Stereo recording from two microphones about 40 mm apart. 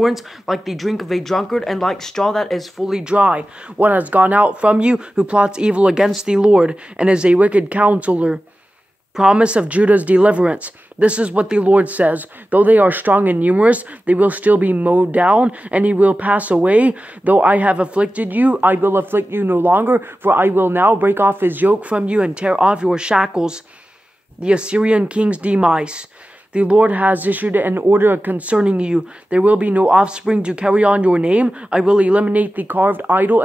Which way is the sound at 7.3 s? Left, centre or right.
Right.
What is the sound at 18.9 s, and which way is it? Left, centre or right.
A man's voice, right.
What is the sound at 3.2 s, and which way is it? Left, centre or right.
Speech, right.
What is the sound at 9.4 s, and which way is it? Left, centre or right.
Speech, right.